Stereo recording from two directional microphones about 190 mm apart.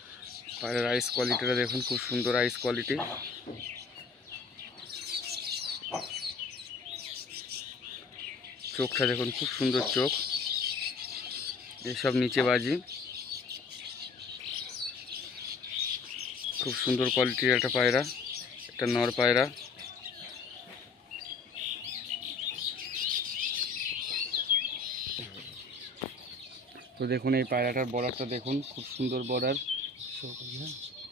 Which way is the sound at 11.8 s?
Centre (ahead or behind).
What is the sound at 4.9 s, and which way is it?
Bird, 55° right (ahead or behind).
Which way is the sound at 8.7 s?
10° left (ahead or behind).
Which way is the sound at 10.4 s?
55° right (ahead or behind).